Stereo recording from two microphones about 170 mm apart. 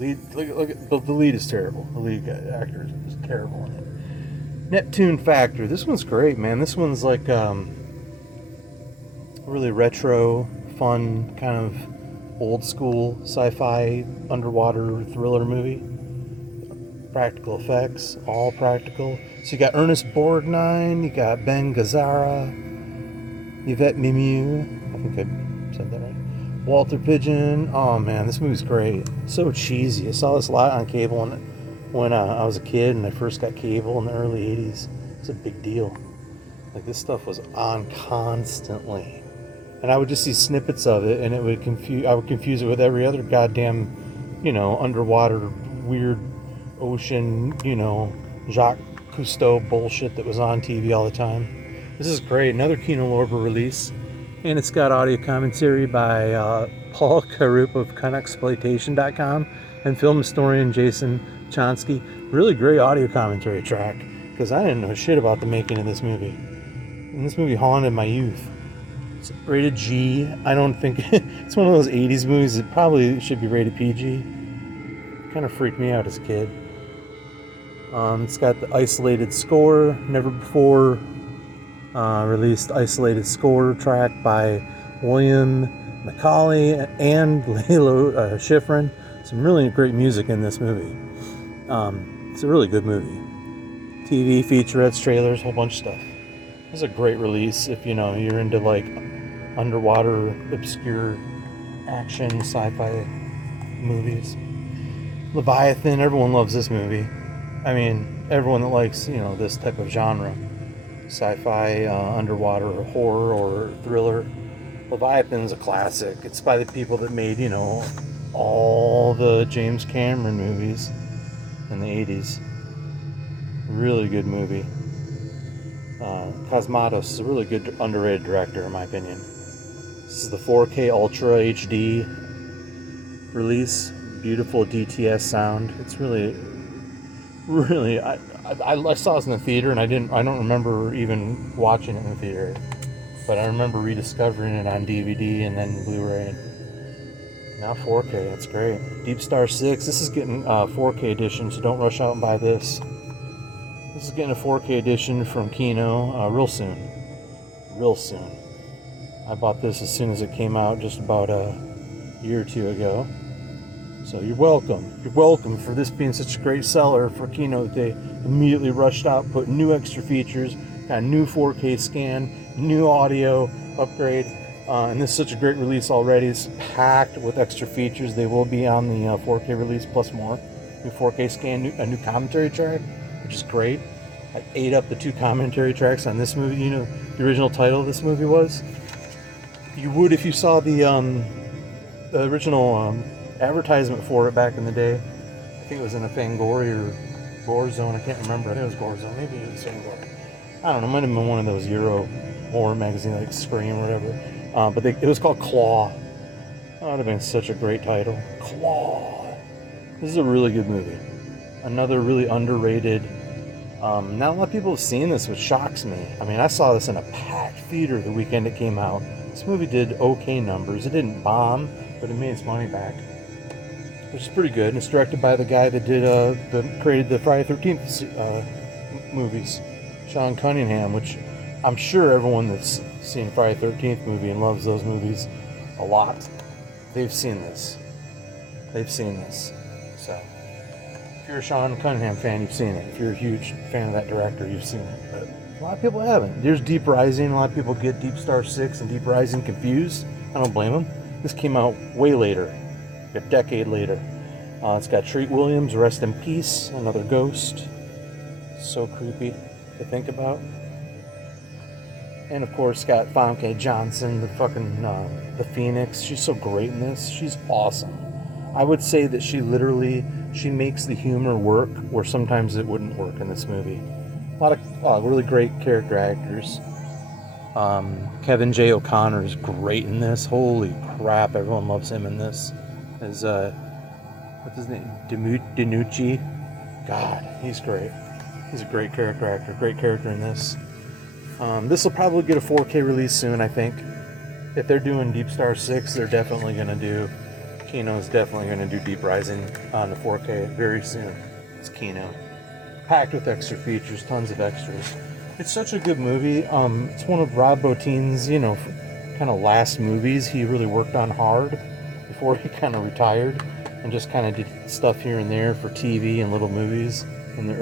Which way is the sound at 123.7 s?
45° right (ahead or behind).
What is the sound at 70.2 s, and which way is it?
Speech, 40° right (ahead or behind).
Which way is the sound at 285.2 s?
30° right (ahead or behind).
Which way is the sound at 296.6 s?
75° right (ahead or behind).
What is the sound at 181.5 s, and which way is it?
Speech, 50° right (ahead or behind).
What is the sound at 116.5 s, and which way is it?
Speech, 70° right (ahead or behind).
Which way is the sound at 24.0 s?
40° right (ahead or behind).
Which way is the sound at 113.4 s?
55° right (ahead or behind).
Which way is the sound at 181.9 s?
60° right (ahead or behind).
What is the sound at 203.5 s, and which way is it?
Speech, 60° right (ahead or behind).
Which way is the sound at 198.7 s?
40° right (ahead or behind).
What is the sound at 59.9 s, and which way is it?
Speech, 25° right (ahead or behind).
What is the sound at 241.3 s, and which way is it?
Speech, 50° right (ahead or behind).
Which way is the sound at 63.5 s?
45° right (ahead or behind).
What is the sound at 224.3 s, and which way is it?
Speech, 50° right (ahead or behind).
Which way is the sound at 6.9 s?
35° right (ahead or behind).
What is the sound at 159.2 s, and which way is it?
Speech, 45° right (ahead or behind).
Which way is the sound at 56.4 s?
20° right (ahead or behind).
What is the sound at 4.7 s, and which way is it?
Speech, 50° right (ahead or behind).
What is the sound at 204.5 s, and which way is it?
Speech, 50° right (ahead or behind).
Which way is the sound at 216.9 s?
50° right (ahead or behind).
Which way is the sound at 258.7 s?
50° right (ahead or behind).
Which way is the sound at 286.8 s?
40° right (ahead or behind).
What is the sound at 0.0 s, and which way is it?
Speech, 50° right (ahead or behind).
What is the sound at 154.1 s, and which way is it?
Speech, 45° right (ahead or behind).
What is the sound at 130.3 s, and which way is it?
Speech, 55° right (ahead or behind).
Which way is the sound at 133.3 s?
45° right (ahead or behind).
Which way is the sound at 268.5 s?
45° right (ahead or behind).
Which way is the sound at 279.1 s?
30° right (ahead or behind).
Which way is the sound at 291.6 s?
45° right (ahead or behind).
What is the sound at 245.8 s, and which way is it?
Speech, 45° right (ahead or behind).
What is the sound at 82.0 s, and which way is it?
Speech, 20° right (ahead or behind).